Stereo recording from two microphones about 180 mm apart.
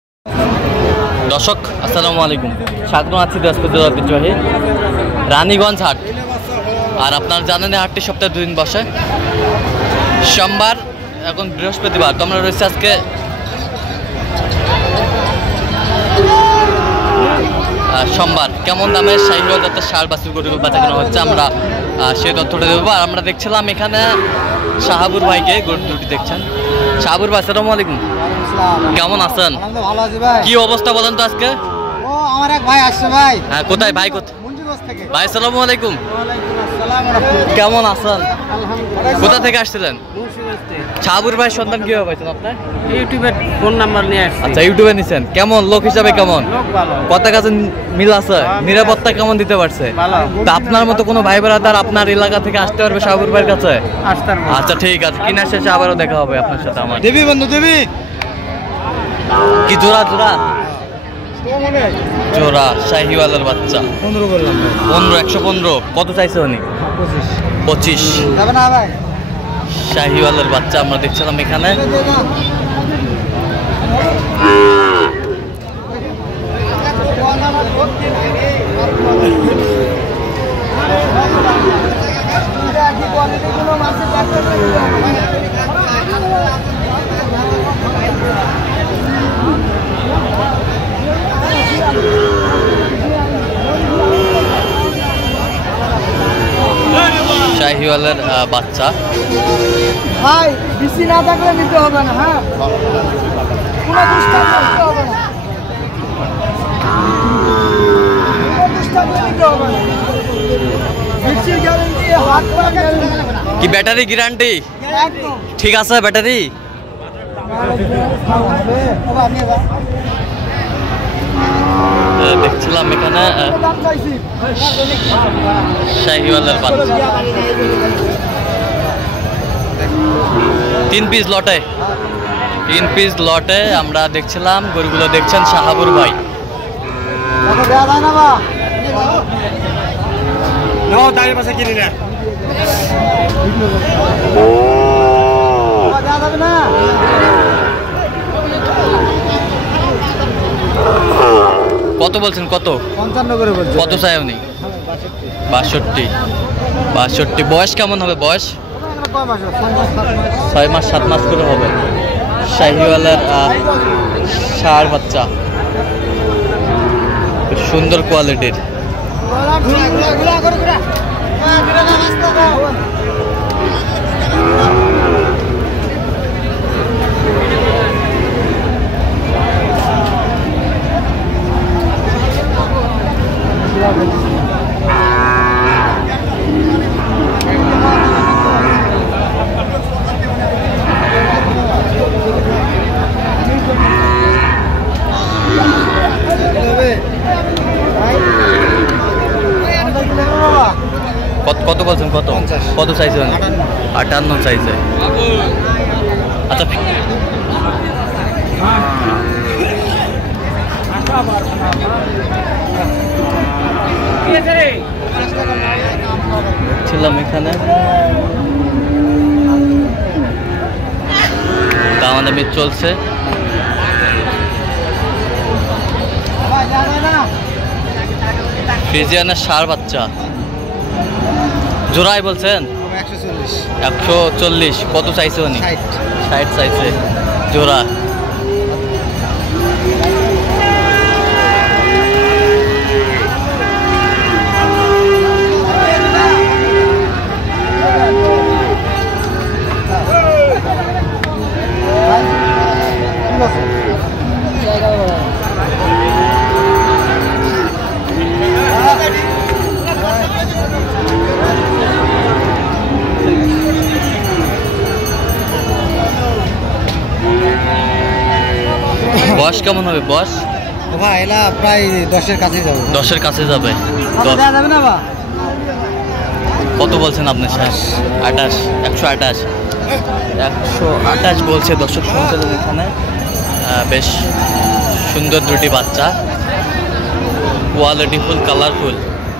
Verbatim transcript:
দর্শক আসসালামু আলাইকুম, স্বাগত আছি দিনাজপুর জেলার ঐতিহ্যবাহী রানীগঞ্জ হাট। আর আপনারা জানেন হাটটি সপ্তাহে দুদিন বসে, সোমবার এখন বৃহস্পতিবার। তো আমরা রয়েছে আজকে সোমবার। কেমন দামে সাইকেল যাতে সার বাছুর গরু বেচা কেনা হচ্ছে আমরা সেই তথ্যটা দেবো। আর আমরা দেখছিলাম এখানে শাহাবুর ভাইকে, গরু দুটি দেখছেন। শাহাবুর ভাই আসসালামু আলাইকুম, কেমন আছেন? ভালো আছি ভাই। কি অবস্থা বলেন তো আজকে? ও আমার এক ভাই আসছে ভাই। হ্যাঁ, কোথায় ভাই? কোথায়? মুন্সিগঞ্জ থেকে। ভাই আসসালামু আলাইকুম। ওয়ালাইকুম আসসালাম ওয়া রাহমাতুল্লাহ। কেমন আছেন? আলহামদুলিল্লাহ। কোথা থেকে আসছিলেন? মুন্সিগঞ্জ থেকে। শাহাবুর ভাই সন্ধান কিভাবে পাইছেন আপনার? ইউটিউবের ফোন নাম্বার নিয়ে আসছি। আচ্ছা, ইউটিউবে নিছেন। কেমন লোক হিসাবে কেমন? লোক ভালো। কত কাছে মিল আছে? নিরাপত্তা কেমন দিতে পারছে? ভালো। তো আপনার মতো কোনো ভাই ব্রাদার আপনার এলাকা থেকে আসতে পারবে শাহাবুর ভাইয়ের কাছে? আসতে পারবে। আচ্ছা ঠিক আছে, কিনা শেষে আবারও দেখা হবে আপনার সাথে আমার। দেবী বন্ধু দেবী কি জোড়া জোড়া জোড়া শাহিওয়ালের বাচ্চা পনেরো করলাম। পনেরো একশো পনেরো কত চাইছে উনি? পঁচিশ যাবে না ভাই। শাহিওয়ালের বাচ্চা আমরা দেখছিলাম এখানে। শাহিওয়ালের বাচ্চা ভাই বেশি না থাকলে নিতে হবে না। হ্যাঁ, কোনো দুষ্টামি করতে হবে না, কোনো দুষ্টামি নিতে হবে না। বেশি গ্যারান্টি হাত পা কি ব্যাটারি গ্যারান্টি? একদম ঠিক আছে ব্যাটারি। দেখছিলাম এখানে শাহিওয়ালের বাচ্চা তিন পিস লটে তিন পিস লটে আমরা দেখছিলাম। গরুগুলো দেখছেন শাহাবুর ভাই। কত বলছেন? কত? পঞ্চান্ন করে বলছেন। কত চাই উনি? বাষট্টি। বাষট্টি। বয়স কেমন হবে? বয়স ছয় মাস সাত মাস করে হবে। শাহিওয়ালের ষাঁড় বাচ্চা, সুন্দর কোয়ালিটির। কত বলছেন? কত? কত চাইছে? আটান্ন চাইছে। আচ্ছা, ছিলাম এখানে দামাদামি চলছে। ফ্রিজিয়ানের ষাঁড় বাচ্চা জোড়াই বলছেন একশো চল্লিশ। কত চাইছে উনি? ষাট চাইছে জোড়া। বয়স কেমন হবে? বয়স ভাই এলা প্রায় দশের কাছে যাবে। দশের কাছে যাবে। যাবে না বা? কত বলছেন আপনি? আঠাশ। একশো আঠাশ। একশো আঠাশ বলছে। দর্শক শুনছিলেন এখানে বেশ সুন্দর দুটি বাচ্চা, কোয়ালিটি ফুল, কালারফুল।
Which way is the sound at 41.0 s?
10° right (ahead or behind).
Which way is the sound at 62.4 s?
Centre (ahead or behind).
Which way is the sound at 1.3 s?
5° right (ahead or behind).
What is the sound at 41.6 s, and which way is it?
Speech, centre (ahead or behind).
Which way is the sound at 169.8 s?
30° left (ahead or behind).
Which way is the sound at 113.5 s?
Centre (ahead or behind).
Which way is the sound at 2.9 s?
5° left (ahead or behind).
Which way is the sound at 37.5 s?
20° left (ahead or behind).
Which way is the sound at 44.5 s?
Centre (ahead or behind).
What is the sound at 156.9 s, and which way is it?
Speech, 5° right (ahead or behind).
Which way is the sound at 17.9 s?
5° left (ahead or behind).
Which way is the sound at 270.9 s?
65° left (ahead or behind).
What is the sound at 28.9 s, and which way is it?
Speech, 5° left (ahead or behind).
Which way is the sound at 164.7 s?
5° right (ahead or behind).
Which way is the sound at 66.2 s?
15° left (ahead or behind).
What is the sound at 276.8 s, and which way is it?
Speech, centre (ahead or behind).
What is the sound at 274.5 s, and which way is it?
Speech, 60° left (ahead or behind).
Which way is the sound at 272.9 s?
Centre (ahead or behind).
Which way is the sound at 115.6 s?
5° left (ahead or behind).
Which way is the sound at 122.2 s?
10° right (ahead or behind).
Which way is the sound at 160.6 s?
5° right (ahead or behind).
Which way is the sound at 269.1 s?
55° left (ahead or behind).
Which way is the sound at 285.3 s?
Centre (ahead or behind).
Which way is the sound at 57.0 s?
45° left (ahead or behind).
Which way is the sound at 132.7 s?
5° left (ahead or behind).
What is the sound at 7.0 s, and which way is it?
Speech, 5° left (ahead or behind).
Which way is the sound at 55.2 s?
10° left (ahead or behind).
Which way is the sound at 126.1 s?
Centre (ahead or behind).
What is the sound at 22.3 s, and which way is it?
Speech, 5° right (ahead or behind).